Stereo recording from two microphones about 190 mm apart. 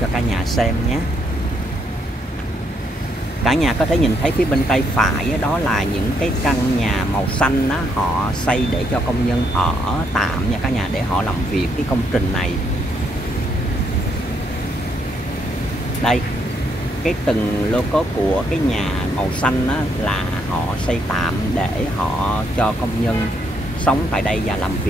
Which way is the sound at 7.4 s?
5° left (ahead or behind).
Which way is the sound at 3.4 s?
Centre (ahead or behind).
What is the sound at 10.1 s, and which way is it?
Speech, centre (ahead or behind).